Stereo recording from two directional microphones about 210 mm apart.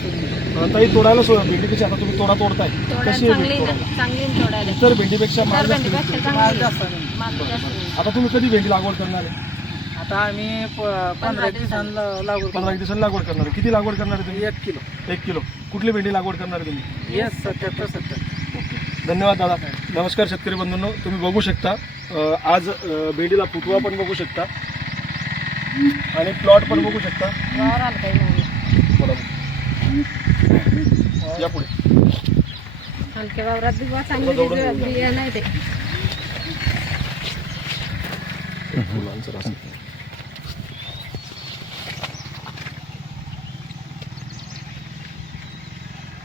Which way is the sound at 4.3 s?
30° left (ahead or behind).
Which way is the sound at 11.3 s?
5° right (ahead or behind).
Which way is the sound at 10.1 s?
Centre (ahead or behind).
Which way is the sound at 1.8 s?
30° left (ahead or behind).